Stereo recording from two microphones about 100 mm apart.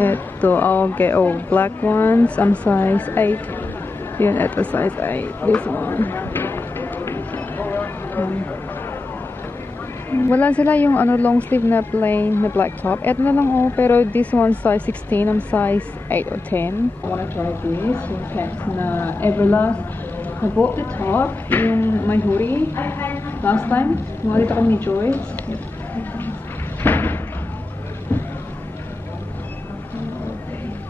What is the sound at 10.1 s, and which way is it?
Speech, 20° left (ahead or behind).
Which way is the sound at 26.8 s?
20° left (ahead or behind).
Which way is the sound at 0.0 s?
15° left (ahead or behind).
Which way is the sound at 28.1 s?
20° left (ahead or behind).